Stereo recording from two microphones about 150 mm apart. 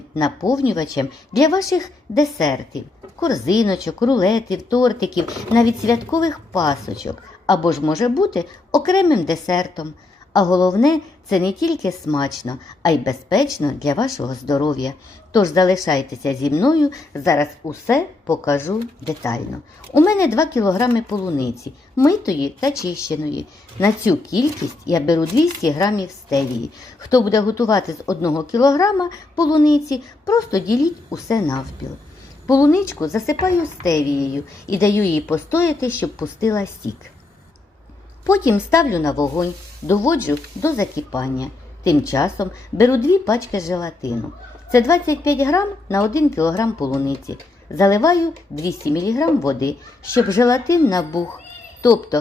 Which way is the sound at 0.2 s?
25° left (ahead or behind).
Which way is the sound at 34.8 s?
15° left (ahead or behind).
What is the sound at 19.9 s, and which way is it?
Speech, 20° left (ahead or behind).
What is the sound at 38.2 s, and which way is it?
Speech, 20° left (ahead or behind).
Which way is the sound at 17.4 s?
20° left (ahead or behind).